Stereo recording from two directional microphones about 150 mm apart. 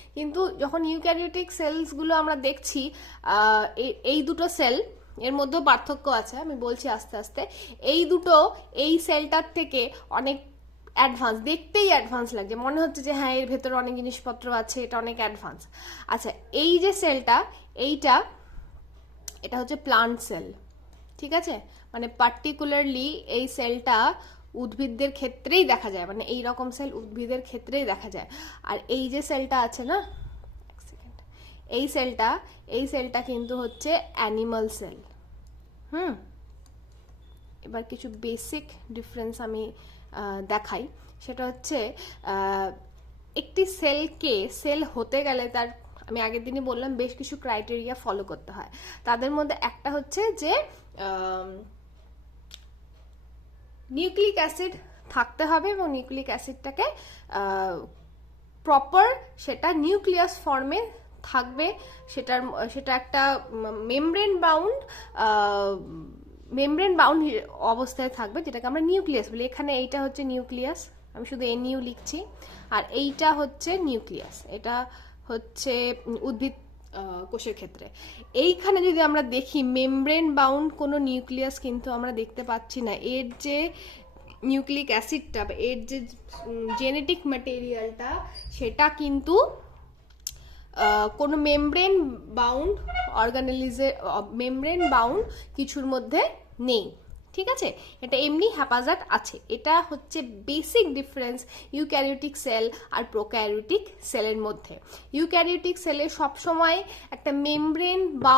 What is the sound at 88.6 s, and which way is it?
A woman's voice, 35° left (ahead or behind).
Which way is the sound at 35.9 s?
20° left (ahead or behind).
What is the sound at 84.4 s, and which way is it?
A woman's voice, 40° left (ahead or behind).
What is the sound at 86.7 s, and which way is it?
A woman's voice, 40° left (ahead or behind).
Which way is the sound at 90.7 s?
30° left (ahead or behind).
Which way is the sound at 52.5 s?
35° left (ahead or behind).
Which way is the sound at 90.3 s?
35° left (ahead or behind).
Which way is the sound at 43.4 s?
20° left (ahead or behind).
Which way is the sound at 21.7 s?
25° left (ahead or behind).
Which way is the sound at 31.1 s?
20° left (ahead or behind).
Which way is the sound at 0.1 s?
15° left (ahead or behind).